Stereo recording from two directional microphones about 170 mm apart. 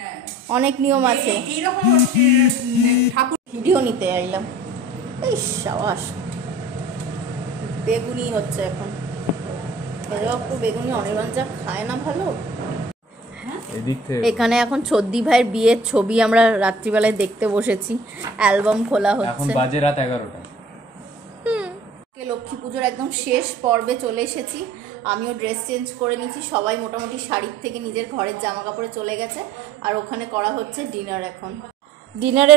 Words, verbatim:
অনেক নিয়ম আছে। এইরকম ঠাকুর ভিডিও নিতে আইলাম। এই সাবাস, বেগুনি হচ্ছে এখন। এরকম বেগুনি অনির্বাণ যা খায় না ভালো। এখানে এখন ছদ্দি ভাইয়ের বিয়ের ছবি আমরা রাত্রিবেলায় দেখতে বসেছি। অ্যালবাম খোলা হচ্ছে, এখন বাজে রাত এগারোটা। হুম, লক্ষ্মী পুজোর একদম শেষ পর্বে চলে এসেছি। আমিও ড্রেস চেঞ্জ করে নিয়েছি। সবাই মোটামুটি শাড়ির থেকে নিজের ঘরের জামা কাপড়ে চলে গেছে, আর ওখানে করা হচ্ছে ডিনার। এখন ডিনারের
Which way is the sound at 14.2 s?
Centre (ahead or behind).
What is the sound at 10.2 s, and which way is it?
A woman's voice, 10° right (ahead or behind).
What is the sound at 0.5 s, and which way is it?
A woman's voice, 10° right (ahead or behind).